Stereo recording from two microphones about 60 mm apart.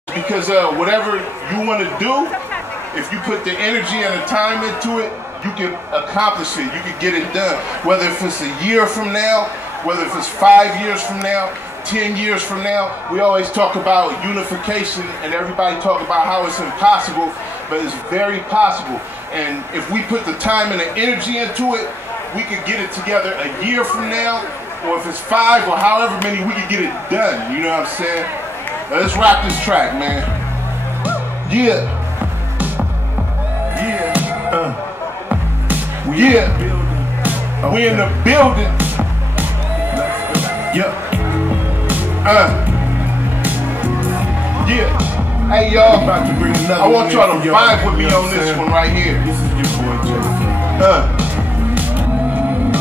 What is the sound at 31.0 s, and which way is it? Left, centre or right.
Music, right.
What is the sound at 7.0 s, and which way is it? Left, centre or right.
A man's voice, right.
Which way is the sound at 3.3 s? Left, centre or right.
Right.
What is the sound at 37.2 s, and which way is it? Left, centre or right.
Speech, right.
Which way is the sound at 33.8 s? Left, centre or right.
Right.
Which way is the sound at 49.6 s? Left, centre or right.
Right.